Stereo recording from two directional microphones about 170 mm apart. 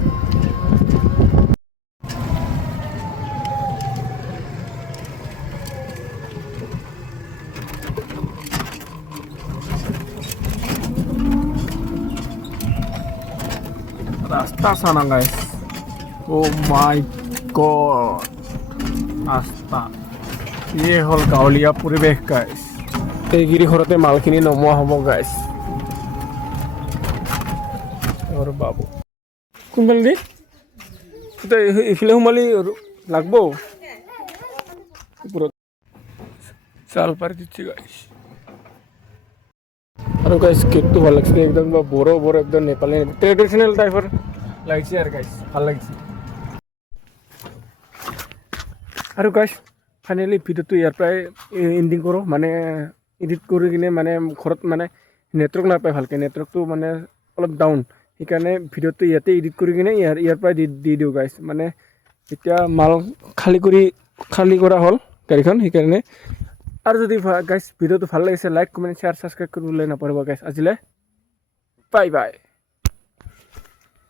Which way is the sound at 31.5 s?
15° right (ahead or behind).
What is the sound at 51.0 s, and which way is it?
Speech, 10° right (ahead or behind).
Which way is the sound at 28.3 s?
10° left (ahead or behind).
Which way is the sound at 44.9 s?
20° right (ahead or behind).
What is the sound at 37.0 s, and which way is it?
Speech, 15° left (ahead or behind).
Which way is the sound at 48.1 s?
Centre (ahead or behind).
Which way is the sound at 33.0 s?
15° right (ahead or behind).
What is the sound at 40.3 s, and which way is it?
Speech, 30° left (ahead or behind).